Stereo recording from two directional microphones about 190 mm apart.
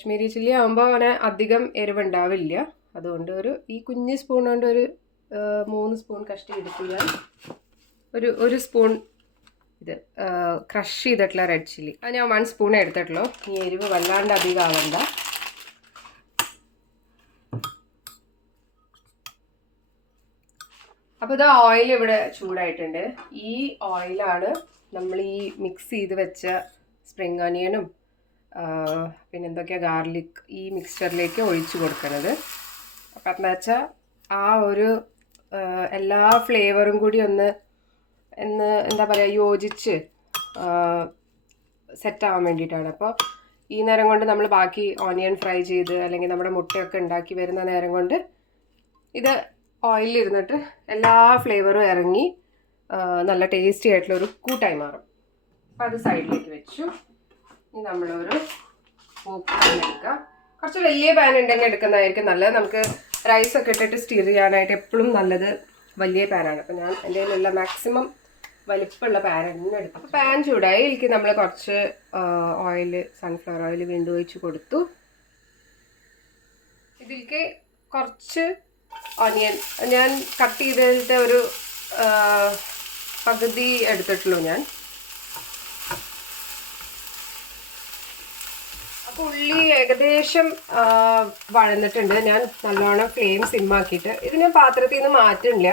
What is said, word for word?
Kashmiri chilli ആകുമ്പോൾ അങ്ങനെ അധികം എരിവുണ്ടാവില്ല. അതുകൊണ്ട് ഒരു ഈ കുഞ്ഞ് സ്പൂൺ കൊണ്ട് ഒരു മൂന്ന് സ്പൂൺ കഷ്ടി എടുക്കുക. ഒരു ഒരു സ്പൂൺ ഇത് ക്രഷ് ചെയ്തിട്ടുള്ള റെഡ് ചില്ലി, അത് ഞാൻ വൺ സ്പൂൺ എടുത്തിട്ടുള്ളൂ. ഈ എരിവ് വല്ലാണ്ട് അധികം ആവണ്ട. അപ്പോൾ ഇത് ഓയിൽ ഇവിടെ ചൂടായിട്ടുണ്ട്. ഈ ഓയിലാണ് നമ്മൾ ഈ മിക്സ് ചെയ്ത് വെച്ച സ്പ്രിംഗ് ഓനിയനും പിന്നെ എന്തൊക്കെയാണ് ഗാർലിക് ഈ മിക്സ്ചറിലേക്ക് ഒഴിച്ചു കൊടുക്കുന്നത്. അപ്പം എന്താ വെച്ചാൽ ആ ഒരു എല്ലാ ഫ്ലേവറും കൂടി ഒന്ന് എന്ന് എന്താ പറയുക യോജിച്ച് സെറ്റാവാൻ വേണ്ടിയിട്ടാണ്. അപ്പോൾ ഈ നേരം കൊണ്ട് നമ്മൾ ബാക്കി ഓണിയൻ ഫ്രൈ ചെയ്ത് അല്ലെങ്കിൽ നമ്മുടെ മുട്ടയൊക്കെ ഉണ്ടാക്കി വരുന്ന നേരം കൊണ്ട് ഇത് ഓയിലിൽ ഇരുന്നിട്ട് എല്ലാ ഫ്ലേവറും ഇറങ്ങി നല്ല ടേസ്റ്റി ആയിട്ടുള്ളൊരു കൂട്ടായി മാറും. അപ്പോൾ അത് സൈഡിലേക്ക് വെച്ചു. ഇനി നമ്മളൊരു പോക്ക് പാൻ എടുക്കുക. കുറച്ച് വലിയ പാൻ ഉണ്ടെങ്കിൽ എടുക്കുന്നതായിരിക്കും നല്ലത്. നമുക്ക് റൈസൊക്കെ ഇട്ടിട്ട് സ്റ്റിർ ചെയ്യാനായിട്ട് എപ്പോഴും നല്ലത് വലിയ പാനാണ്. അപ്പോൾ ഞാൻ എൻ്റെ കയ്യിലുള്ള മാക്സിമം വലിപ്പമുള്ള പാൻ തന്നെ എടുത്തു. അപ്പോൾ പാൻ ചൂടായി എനിക്ക് നമ്മൾ കുറച്ച് ഓയിൽ സൺഫ്ലവർ ഓയിൽ വീണ്ടും ഒഴിച്ച് കൊടുത്തു. ഇതിലേക്ക് കുറച്ച് ഓണിയൻ ഞാൻ കട്ട് ചെയ്തതിലത്തെ ഒരു പകുതി എടുത്തിട്ടുള്ളൂ ഞാൻ. അപ്പോൾ ഉള്ളി ഏകദേശം വഴന്നിട്ടുണ്ട്. ഞാൻ നല്ലോണം ഫ്ലെയിം സിമ്മാക്കിയിട്ട് ഇത് ഞാൻ പാത്രത്തിൽ നിന്ന് മാറ്റുന്നില്ല.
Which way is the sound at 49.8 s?
45° left (ahead or behind).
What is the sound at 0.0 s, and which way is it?
Speech, 60° left (ahead or behind).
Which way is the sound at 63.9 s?
70° left (ahead or behind).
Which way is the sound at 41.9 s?
50° left (ahead or behind).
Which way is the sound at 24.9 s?
45° left (ahead or behind).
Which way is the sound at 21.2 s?
25° left (ahead or behind).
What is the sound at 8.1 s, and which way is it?
Speech, 65° left (ahead or behind).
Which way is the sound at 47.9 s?
45° left (ahead or behind).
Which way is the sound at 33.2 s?
55° left (ahead or behind).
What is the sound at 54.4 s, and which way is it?
Speech, 45° left (ahead or behind).